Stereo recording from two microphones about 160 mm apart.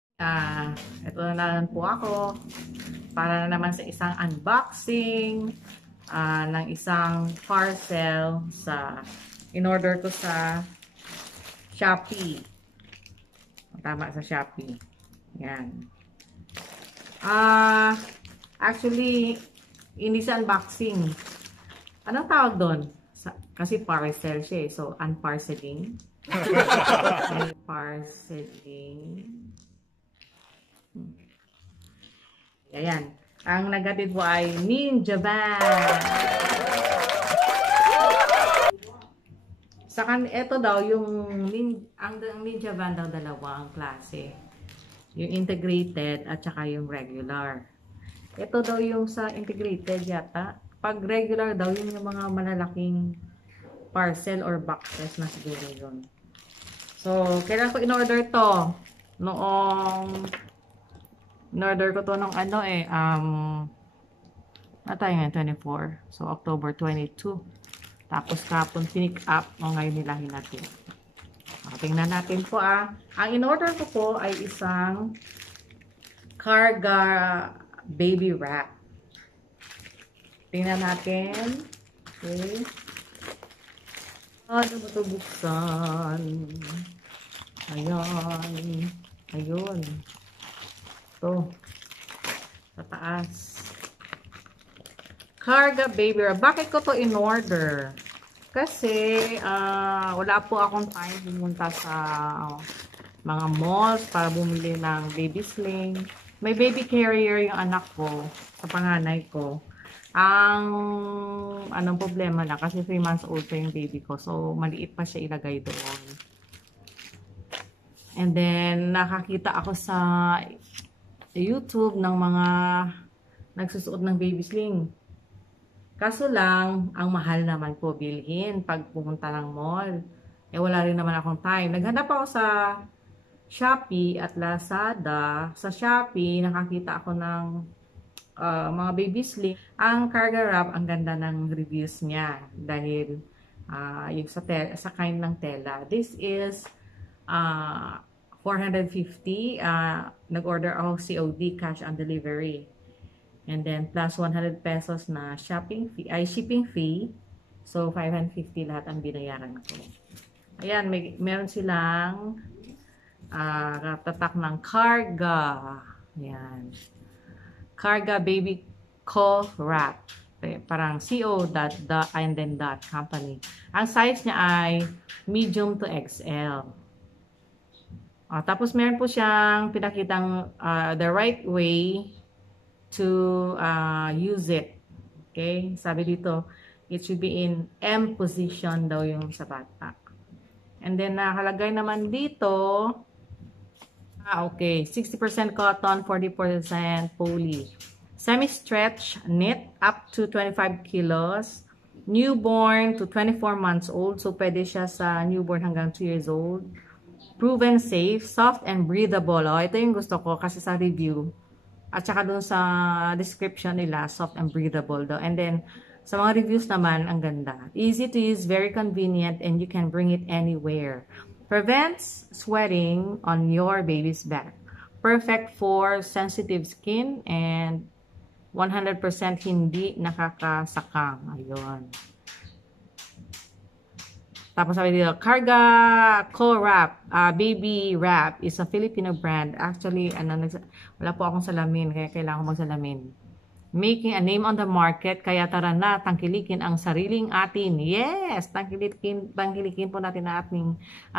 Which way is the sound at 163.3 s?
10° right (ahead or behind).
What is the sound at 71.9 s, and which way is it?
Speech, 5° right (ahead or behind).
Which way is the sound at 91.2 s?
5° right (ahead or behind).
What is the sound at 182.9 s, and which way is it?
Speech, 10° right (ahead or behind).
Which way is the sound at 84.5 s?
10° right (ahead or behind).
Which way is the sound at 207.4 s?
10° right (ahead or behind).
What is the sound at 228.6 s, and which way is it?
Speech, 10° right (ahead or behind).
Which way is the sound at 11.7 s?
10° right (ahead or behind).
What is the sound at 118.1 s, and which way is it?
Speech, 10° right (ahead or behind).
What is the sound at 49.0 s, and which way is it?
Speech, 5° right (ahead or behind).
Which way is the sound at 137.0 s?
10° right (ahead or behind).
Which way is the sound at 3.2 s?
10° right (ahead or behind).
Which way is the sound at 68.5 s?
15° right (ahead or behind).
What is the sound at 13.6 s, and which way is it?
Speech, 10° right (ahead or behind).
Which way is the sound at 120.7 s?
45° right (ahead or behind).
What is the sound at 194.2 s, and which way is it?
Speech, 10° right (ahead or behind).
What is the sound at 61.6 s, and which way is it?
Speech, 15° right (ahead or behind).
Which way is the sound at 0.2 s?
10° right (ahead or behind).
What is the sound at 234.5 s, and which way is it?
Speech, 10° right (ahead or behind).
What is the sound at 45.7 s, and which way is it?
Speech, 10° right (ahead or behind).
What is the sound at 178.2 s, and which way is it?
A woman's voice, 10° right (ahead or behind).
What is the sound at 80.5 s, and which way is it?
Speech, 10° right (ahead or behind).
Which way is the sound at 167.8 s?
Centre (ahead or behind).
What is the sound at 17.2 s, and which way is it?
Speech, 10° right (ahead or behind).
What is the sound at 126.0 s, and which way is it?
Speech, 10° right (ahead or behind).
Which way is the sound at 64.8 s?
10° right (ahead or behind).